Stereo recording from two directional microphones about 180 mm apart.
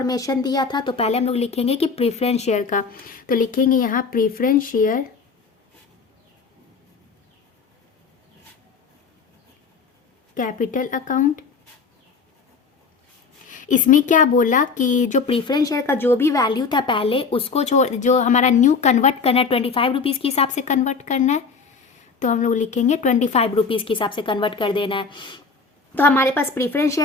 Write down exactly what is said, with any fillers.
Information दिया था। तो पहले हम लोग लिखेंगे कि प्रीफरेंस शेयर का, तो लिखेंगे यहाँ प्रीफरेंस शेयर कैपिटल अकाउंट। इसमें क्या बोला कि जो प्रीफरेंस शेयर का जो भी वैल्यू था पहले उसको छोड़, जो हमारा न्यू कन्वर्ट करना है ट्वेंटी फाइव रुपीज़ के हिसाब से कन्वर्ट करना है। तो हम लोग लिखेंगे ट्वेंटी फाइव रुपीज़ के हिसाब से कन्वर्ट कर देना है। तो हमारे पास प्रीफरेंस शेयर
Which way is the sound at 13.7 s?
45° left (ahead or behind).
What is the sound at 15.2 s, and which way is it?
A woman's voice, 25° left (ahead or behind).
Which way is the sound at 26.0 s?
10° left (ahead or behind).